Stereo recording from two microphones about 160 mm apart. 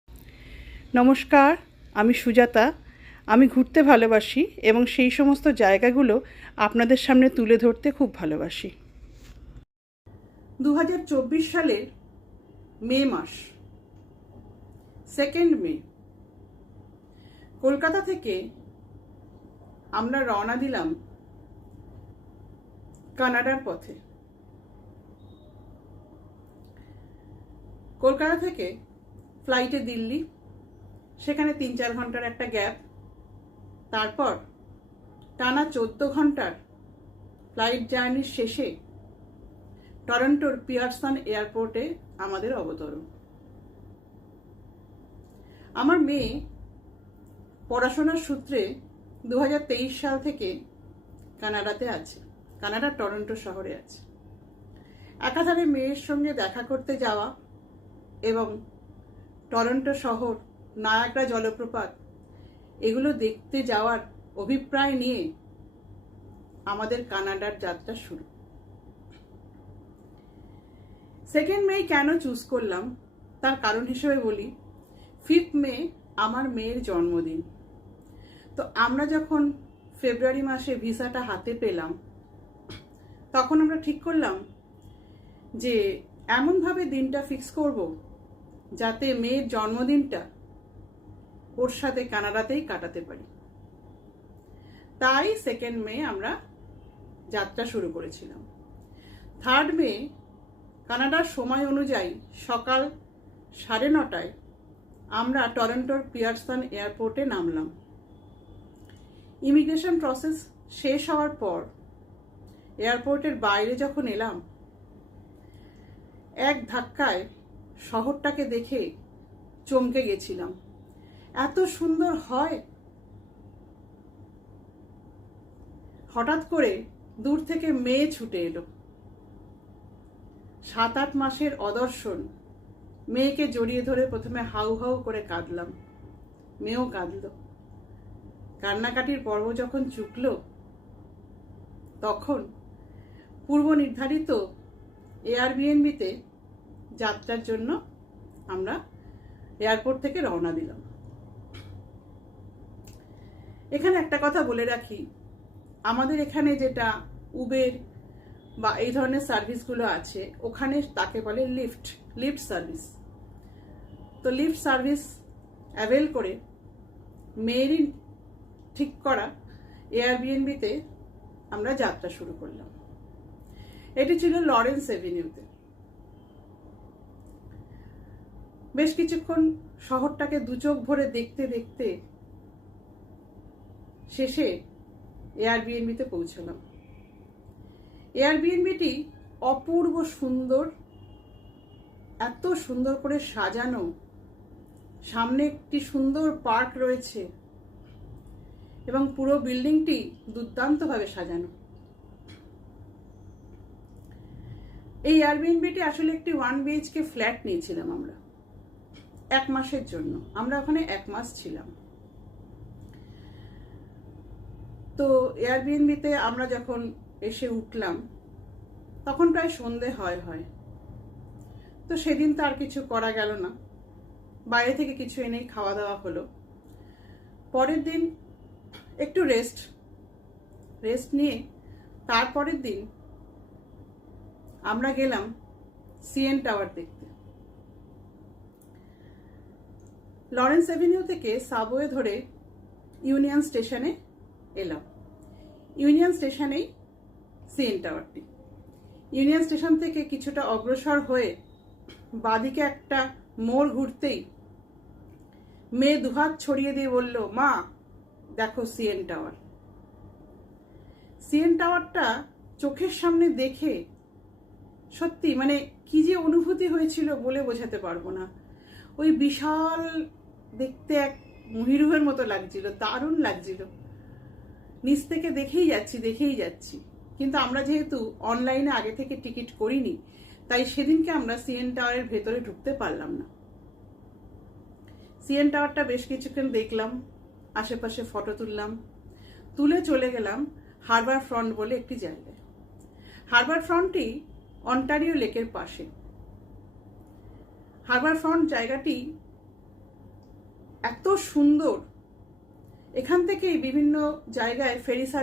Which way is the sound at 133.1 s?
15° right (ahead or behind).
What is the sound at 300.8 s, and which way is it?
A woman's voice, 15° right (ahead or behind).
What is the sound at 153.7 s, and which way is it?
A woman's voice, 15° right (ahead or behind).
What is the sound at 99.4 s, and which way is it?
A woman's voice, 15° right (ahead or behind).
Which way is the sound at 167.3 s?
15° right (ahead or behind).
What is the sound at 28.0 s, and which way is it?
Speech, 15° right (ahead or behind).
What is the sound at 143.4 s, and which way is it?
A woman's voice, 15° right (ahead or behind).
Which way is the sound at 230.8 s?
15° right (ahead or behind).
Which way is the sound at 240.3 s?
15° right (ahead or behind).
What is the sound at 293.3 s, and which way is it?
A woman's voice, 15° right (ahead or behind).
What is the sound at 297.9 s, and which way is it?
A woman's voice, 15° right (ahead or behind).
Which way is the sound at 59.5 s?
15° right (ahead or behind).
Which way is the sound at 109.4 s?
15° right (ahead or behind).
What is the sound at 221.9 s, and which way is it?
A woman's voice, 15° right (ahead or behind).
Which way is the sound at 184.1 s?
15° right (ahead or behind).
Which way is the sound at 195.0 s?
15° right (ahead or behind).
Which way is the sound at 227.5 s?
15° right (ahead or behind).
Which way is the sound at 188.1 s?
15° right (ahead or behind).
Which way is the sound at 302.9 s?
15° right (ahead or behind).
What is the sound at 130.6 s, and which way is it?
Speech, 15° right (ahead or behind).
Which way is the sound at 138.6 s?
15° right (ahead or behind).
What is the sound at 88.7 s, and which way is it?
A woman's voice, 15° right (ahead or behind).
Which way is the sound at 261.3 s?
15° right (ahead or behind).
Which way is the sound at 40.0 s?
15° right (ahead or behind).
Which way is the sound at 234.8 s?
15° right (ahead or behind).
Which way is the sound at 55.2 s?
15° right (ahead or behind).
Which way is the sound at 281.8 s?
15° right (ahead or behind).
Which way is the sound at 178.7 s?
15° right (ahead or behind).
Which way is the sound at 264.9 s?
15° right (ahead or behind).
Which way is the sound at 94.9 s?
15° right (ahead or behind).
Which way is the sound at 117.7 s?
15° right (ahead or behind).